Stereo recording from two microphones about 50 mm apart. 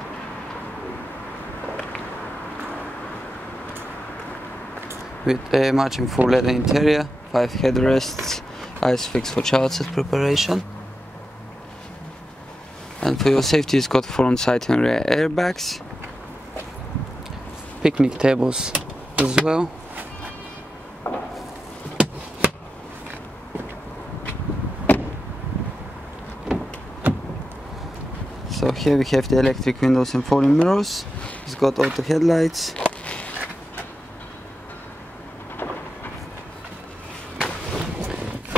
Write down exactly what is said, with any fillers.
With a matching full leather interior, five headrests, ISOFIX for childset preparation. And for your safety, it's got front, side and rear airbags. Picnic tables as well. So here we have the electric windows and folding mirrors. It's got auto headlights.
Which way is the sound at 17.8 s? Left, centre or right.
Centre.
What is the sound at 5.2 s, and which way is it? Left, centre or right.
Speech, centre.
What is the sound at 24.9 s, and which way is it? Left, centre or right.
Vehicle, left.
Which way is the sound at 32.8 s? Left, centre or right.
Left.